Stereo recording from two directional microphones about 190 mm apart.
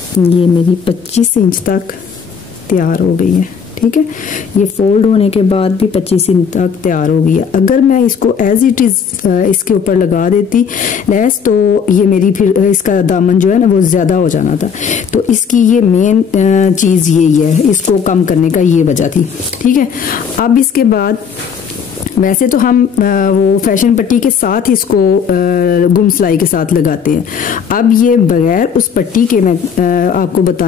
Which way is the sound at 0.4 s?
30° left (ahead or behind).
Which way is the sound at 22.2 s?
45° left (ahead or behind).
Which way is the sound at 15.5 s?
40° left (ahead or behind).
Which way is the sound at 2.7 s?
45° left (ahead or behind).